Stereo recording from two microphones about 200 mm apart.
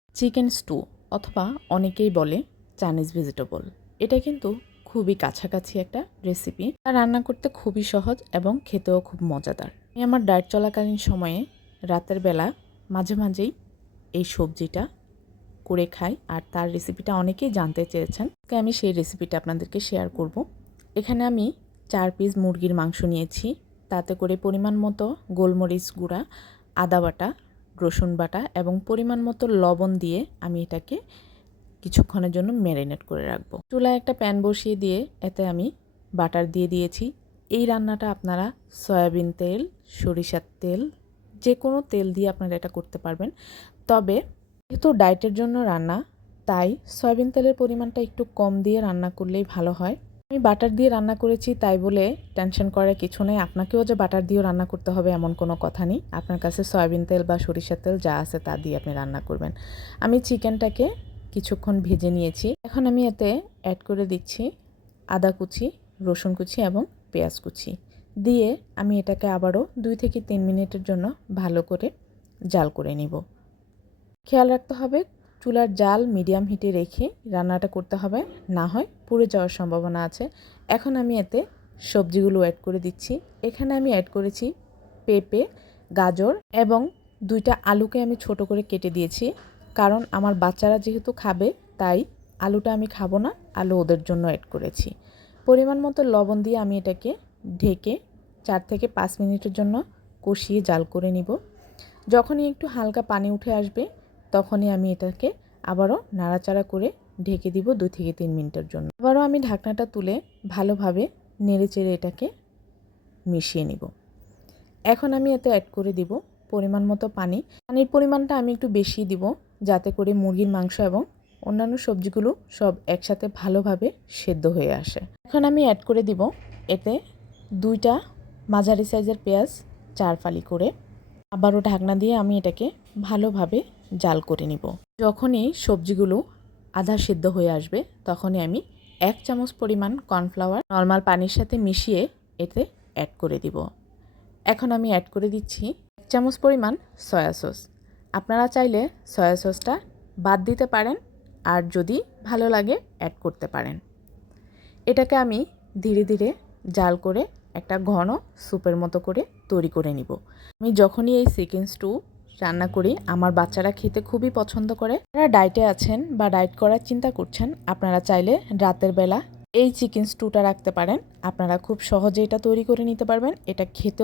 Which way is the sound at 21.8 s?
25° left (ahead or behind).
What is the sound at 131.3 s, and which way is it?
A woman's voice, 25° left (ahead or behind).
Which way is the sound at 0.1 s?
30° left (ahead or behind).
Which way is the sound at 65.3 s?
25° left (ahead or behind).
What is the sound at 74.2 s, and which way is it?
A woman's voice, 20° left (ahead or behind).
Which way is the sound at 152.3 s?
20° left (ahead or behind).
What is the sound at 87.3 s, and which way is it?
A woman's voice, 25° left (ahead or behind).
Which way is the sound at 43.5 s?
30° left (ahead or behind).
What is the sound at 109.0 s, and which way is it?
A woman's voice, 20° left (ahead or behind).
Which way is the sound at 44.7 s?
25° left (ahead or behind).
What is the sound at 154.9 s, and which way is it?
A woman's voice, 20° left (ahead or behind).